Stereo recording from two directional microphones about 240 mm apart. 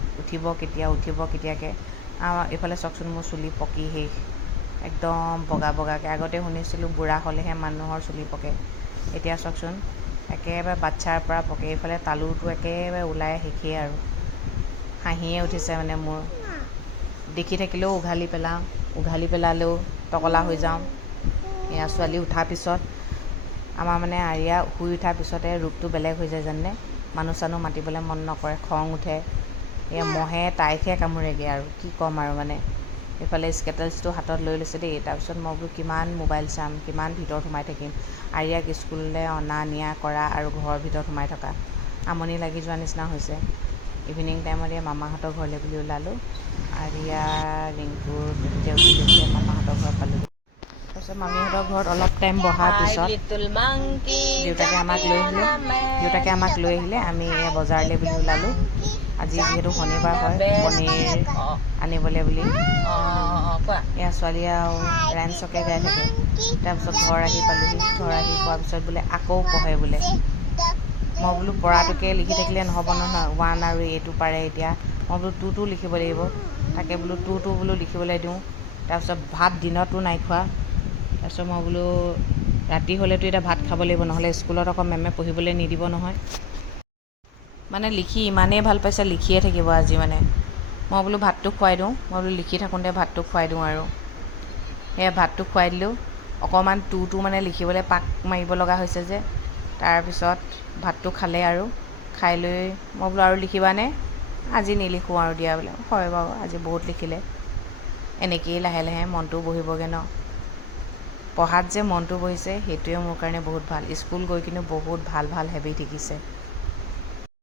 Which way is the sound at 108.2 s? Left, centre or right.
Centre.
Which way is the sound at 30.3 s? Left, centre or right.
Centre.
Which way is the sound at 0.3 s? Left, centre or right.
Centre.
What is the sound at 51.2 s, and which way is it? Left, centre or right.
A child's voice, centre.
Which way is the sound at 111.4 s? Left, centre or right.
Centre.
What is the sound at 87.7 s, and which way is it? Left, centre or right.
A woman's voice, left.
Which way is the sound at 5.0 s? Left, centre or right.
Centre.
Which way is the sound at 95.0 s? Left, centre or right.
Centre.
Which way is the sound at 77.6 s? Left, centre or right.
Centre.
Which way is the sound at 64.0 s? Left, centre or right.
Centre.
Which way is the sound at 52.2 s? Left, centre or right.
Left.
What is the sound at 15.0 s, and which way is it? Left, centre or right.
Speech, centre.